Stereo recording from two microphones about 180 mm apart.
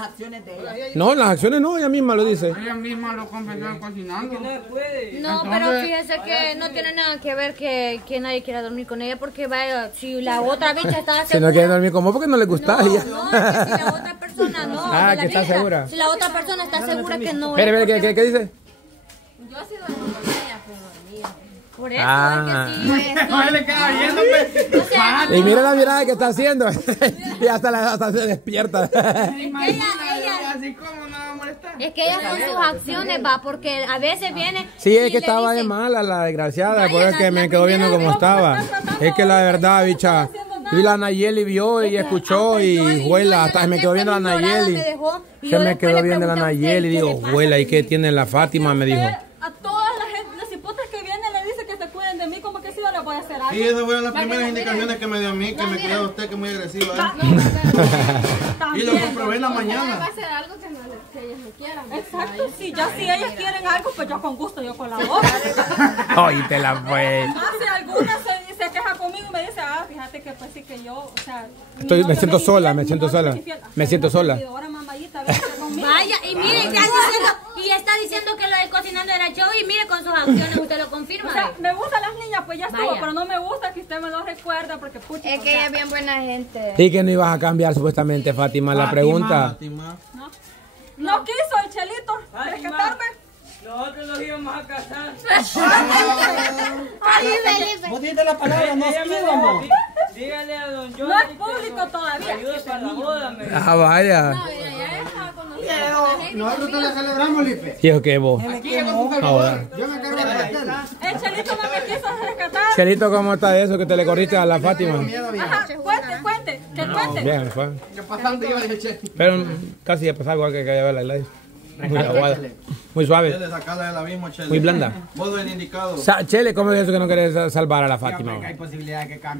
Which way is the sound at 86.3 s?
30° right (ahead or behind).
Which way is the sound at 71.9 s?
35° right (ahead or behind).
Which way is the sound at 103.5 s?
65° left (ahead or behind).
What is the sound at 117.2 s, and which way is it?
A man's voice, 40° right (ahead or behind).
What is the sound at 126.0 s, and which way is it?
A man's voice, 15° right (ahead or behind).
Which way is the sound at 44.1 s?
5° left (ahead or behind).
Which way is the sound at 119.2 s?
45° right (ahead or behind).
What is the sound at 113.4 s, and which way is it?
A man's voice, 25° right (ahead or behind).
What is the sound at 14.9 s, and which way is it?
A woman's voice, 45° left (ahead or behind).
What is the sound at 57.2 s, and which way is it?
Speech, 35° right (ahead or behind).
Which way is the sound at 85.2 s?
75° right (ahead or behind).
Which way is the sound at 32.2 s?
10° left (ahead or behind).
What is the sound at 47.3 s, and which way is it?
A man's voice, 50° right (ahead or behind).